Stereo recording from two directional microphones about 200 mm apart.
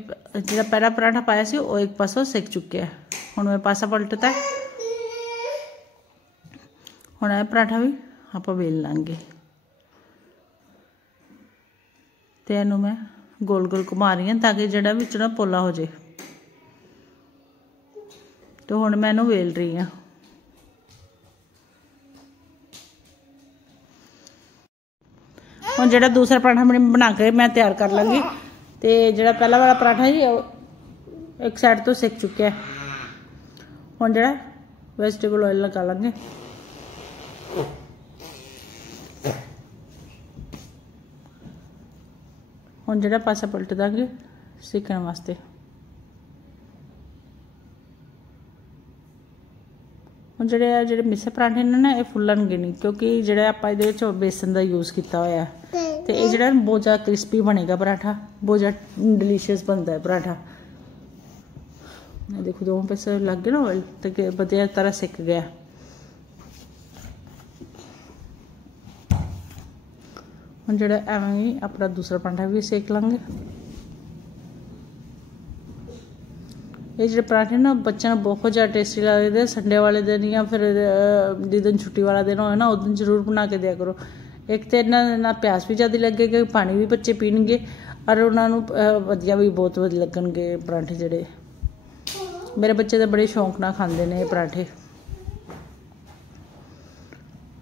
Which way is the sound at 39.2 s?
45° left (ahead or behind).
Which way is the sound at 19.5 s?
15° left (ahead or behind).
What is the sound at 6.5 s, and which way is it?
Speech, 15° left (ahead or behind).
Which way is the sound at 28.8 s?
15° left (ahead or behind).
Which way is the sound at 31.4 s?
20° left (ahead or behind).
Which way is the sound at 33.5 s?
15° left (ahead or behind).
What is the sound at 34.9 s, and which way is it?
A woman's voice, 15° left (ahead or behind).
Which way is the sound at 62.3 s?
15° left (ahead or behind).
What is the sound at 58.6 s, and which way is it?
A woman's voice, 15° left (ahead or behind).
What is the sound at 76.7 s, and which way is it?
A woman's voice, 20° left (ahead or behind).